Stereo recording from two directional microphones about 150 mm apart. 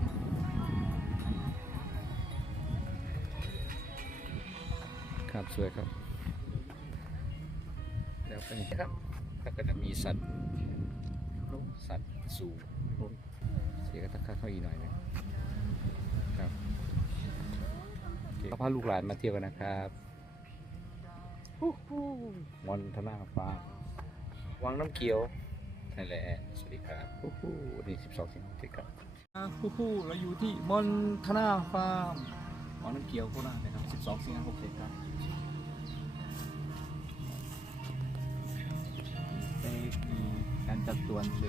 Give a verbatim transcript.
ครับสวยครับแล้วไปครับแล้วก็จะมีสัตว์สัตว์สูงเสียก็ตะค่าเข้าอีกหน่อยนะครับก็พาลูกหลานมาเที่ยวกันนะครับมอนทนาฟ้าวังน้ำเกียวไทยแลนด์สวัสดีครับวันนี้สิบสองสิงหาคมครับเราอยู่ที่มอนทนาฟาร์มวังน้ำเกียวโคราชนะครับสิบสองสิงหาคมครับมีการจัดสวน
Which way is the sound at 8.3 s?
75° left (ahead or behind).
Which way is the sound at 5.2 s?
Centre (ahead or behind).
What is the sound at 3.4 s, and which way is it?
Music, 70° right (ahead or behind).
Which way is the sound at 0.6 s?
10° right (ahead or behind).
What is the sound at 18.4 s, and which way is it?
Speech, centre (ahead or behind).